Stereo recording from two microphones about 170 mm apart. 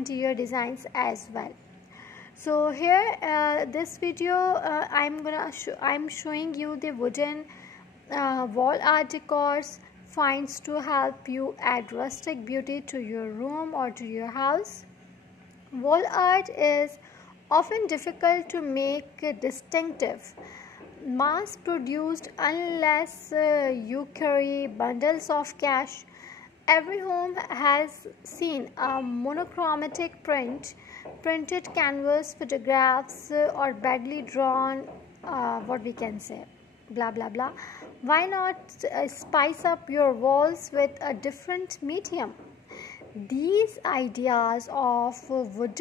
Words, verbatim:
interior designs as well. So here uh, this video uh, I'm gonna sh I'm showing you the wooden uh, wall art decors finds to help you add rustic beauty to your room or to your house. Wall art is often difficult to make distinctive, mass produced unless uh, you carry bundles of cash. Every home has seen a monochromatic print, printed canvas, photographs, uh, or badly drawn, uh, what we can say, blah blah blah. Why not uh, spice up your walls with a different medium? These ideas of wooden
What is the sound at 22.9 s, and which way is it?
A woman's voice, 20° left (ahead or behind).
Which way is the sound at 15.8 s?
20° left (ahead or behind).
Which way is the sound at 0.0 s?
20° left (ahead or behind).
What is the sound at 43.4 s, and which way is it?
A woman's voice, 25° left (ahead or behind).